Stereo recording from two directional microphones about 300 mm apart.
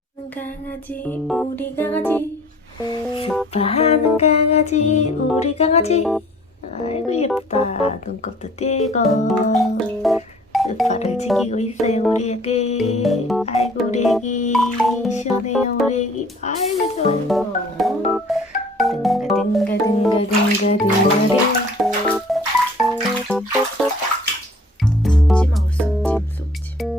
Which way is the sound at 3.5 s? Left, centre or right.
Centre.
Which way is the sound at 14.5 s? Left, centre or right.
Centre.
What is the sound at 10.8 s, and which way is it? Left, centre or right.
Music, left.